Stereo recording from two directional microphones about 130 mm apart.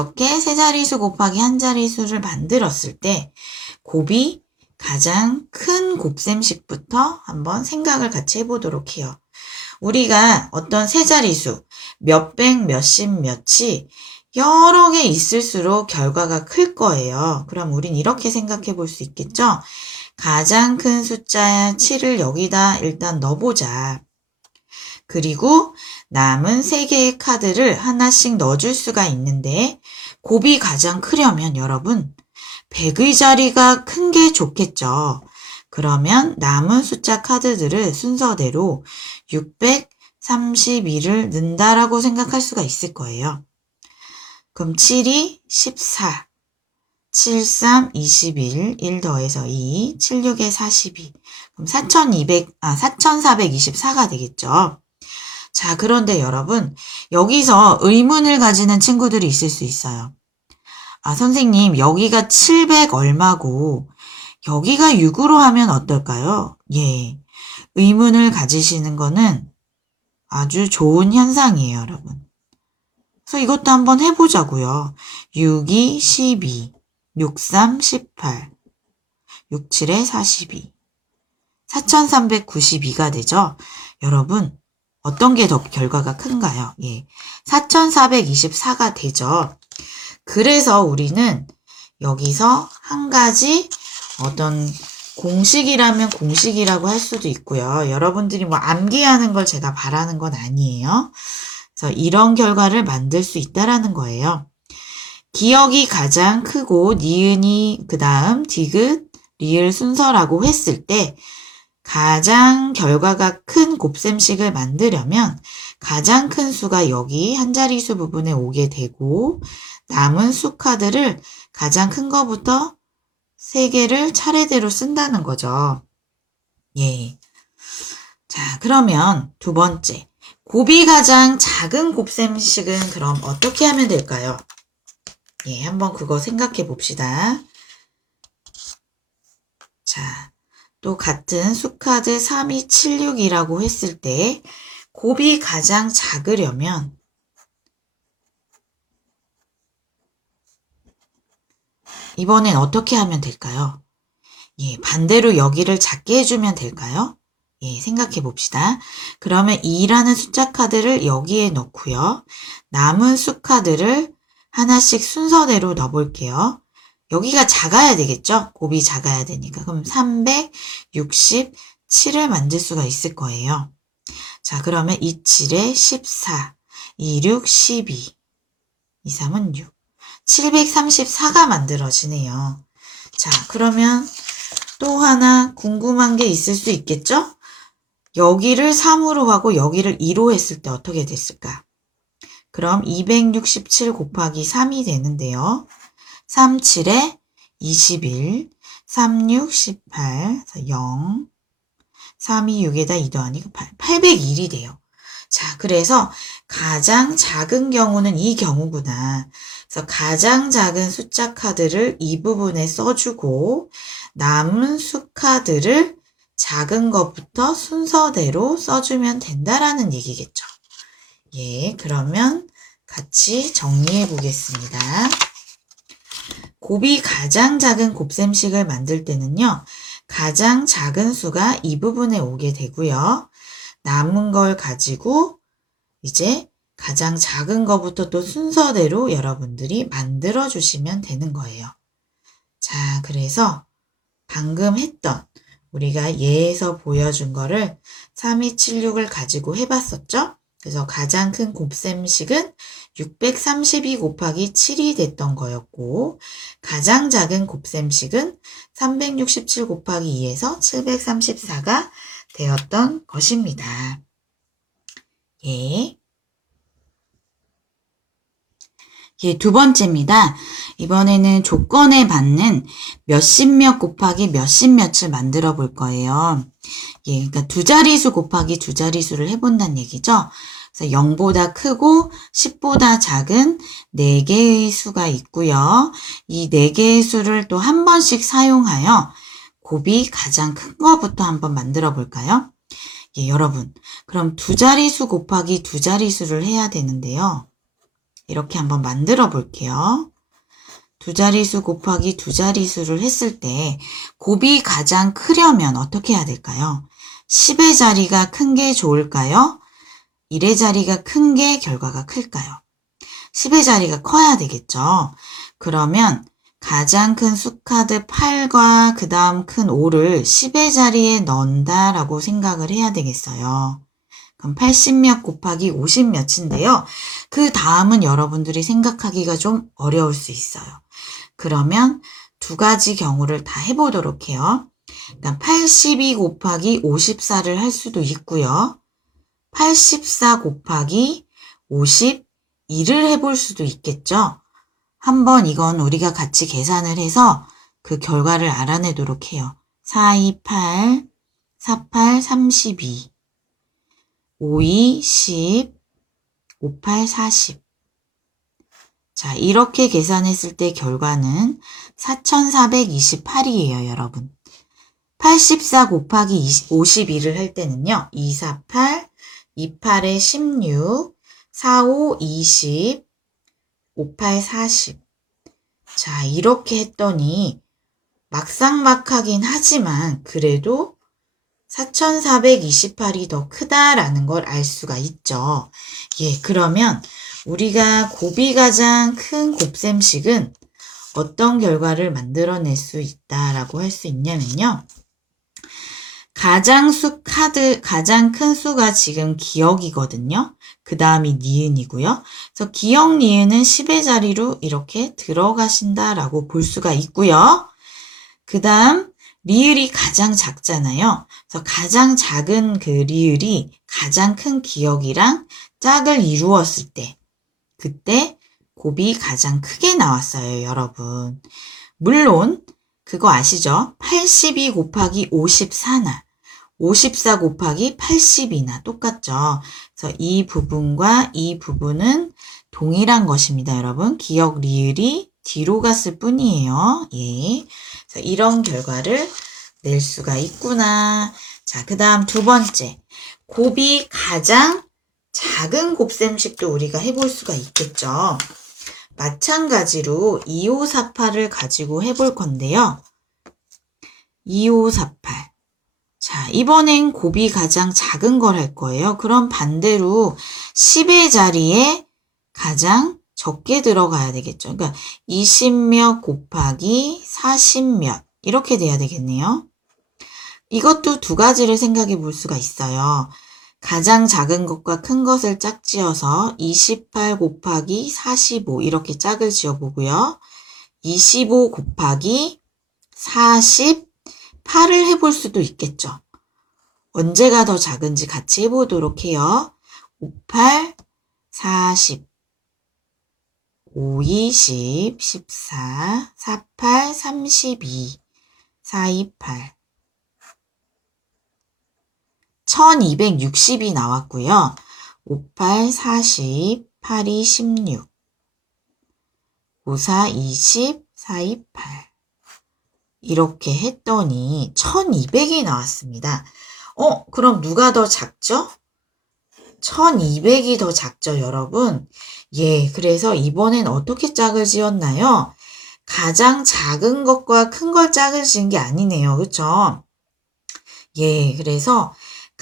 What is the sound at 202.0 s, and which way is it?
Speech, 35° right (ahead or behind).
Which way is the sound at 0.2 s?
30° right (ahead or behind).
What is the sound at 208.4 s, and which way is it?
Speech, 40° right (ahead or behind).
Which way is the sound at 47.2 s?
30° right (ahead or behind).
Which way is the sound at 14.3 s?
30° right (ahead or behind).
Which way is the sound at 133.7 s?
40° right (ahead or behind).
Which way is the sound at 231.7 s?
30° right (ahead or behind).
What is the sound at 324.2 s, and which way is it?
A woman's voice, 40° right (ahead or behind).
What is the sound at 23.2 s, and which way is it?
Speech, 45° right (ahead or behind).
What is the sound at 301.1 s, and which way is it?
A woman's voice, 40° right (ahead or behind).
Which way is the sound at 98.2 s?
20° right (ahead or behind).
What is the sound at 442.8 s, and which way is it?
Speech, 35° right (ahead or behind).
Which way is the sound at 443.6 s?
10° right (ahead or behind).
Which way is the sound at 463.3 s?
40° right (ahead or behind).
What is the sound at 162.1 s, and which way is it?
A woman's voice, 35° right (ahead or behind).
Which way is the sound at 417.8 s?
35° right (ahead or behind).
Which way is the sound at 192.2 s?
35° right (ahead or behind).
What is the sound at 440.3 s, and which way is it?
A woman's voice, 35° right (ahead or behind).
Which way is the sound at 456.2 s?
45° right (ahead or behind).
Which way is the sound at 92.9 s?
35° right (ahead or behind).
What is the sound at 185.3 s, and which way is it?
Speech, 40° right (ahead or behind).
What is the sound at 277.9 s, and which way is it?
Speech, 40° right (ahead or behind).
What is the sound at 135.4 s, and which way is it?
A woman's voice, 35° right (ahead or behind).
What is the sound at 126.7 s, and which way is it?
A woman's voice, 40° right (ahead or behind).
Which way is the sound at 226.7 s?
40° right (ahead or behind).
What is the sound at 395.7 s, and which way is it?
Speech, 45° right (ahead or behind).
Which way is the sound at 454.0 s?
45° right (ahead or behind).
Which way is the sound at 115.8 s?
35° right (ahead or behind).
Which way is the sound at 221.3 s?
40° right (ahead or behind).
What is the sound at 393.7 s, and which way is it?
Speech, 45° right (ahead or behind).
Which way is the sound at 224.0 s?
35° right (ahead or behind).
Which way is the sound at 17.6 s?
40° right (ahead or behind).